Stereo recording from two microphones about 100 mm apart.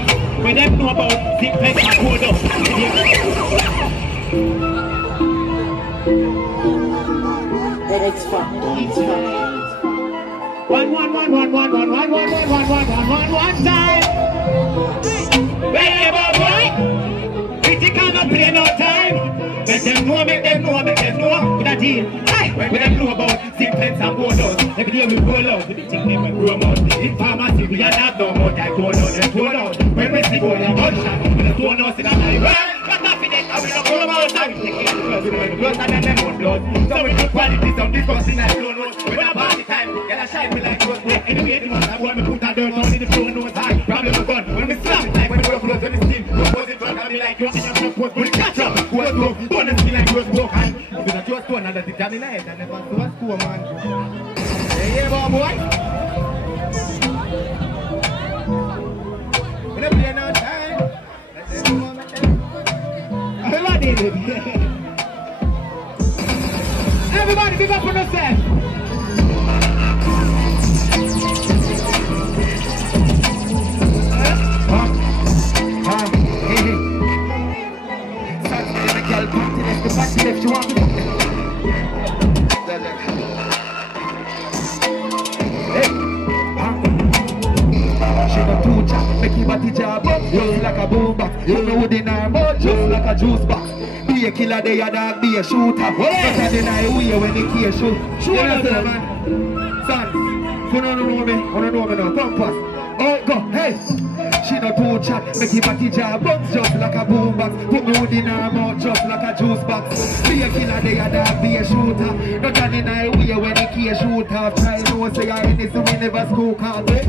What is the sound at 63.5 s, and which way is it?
Music, 15° left (ahead or behind).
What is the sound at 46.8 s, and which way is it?
Music, 25° left (ahead or behind).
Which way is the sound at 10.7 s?
25° right (ahead or behind).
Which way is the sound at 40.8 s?
25° left (ahead or behind).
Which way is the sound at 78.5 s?
Centre (ahead or behind).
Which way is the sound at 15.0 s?
5° right (ahead or behind).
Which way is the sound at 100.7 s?
20° left (ahead or behind).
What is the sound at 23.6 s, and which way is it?
Music, 15° left (ahead or behind).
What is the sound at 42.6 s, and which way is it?
Music, 15° left (ahead or behind).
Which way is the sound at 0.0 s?
15° left (ahead or behind).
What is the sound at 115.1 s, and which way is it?
Speech, 15° left (ahead or behind).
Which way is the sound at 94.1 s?
Centre (ahead or behind).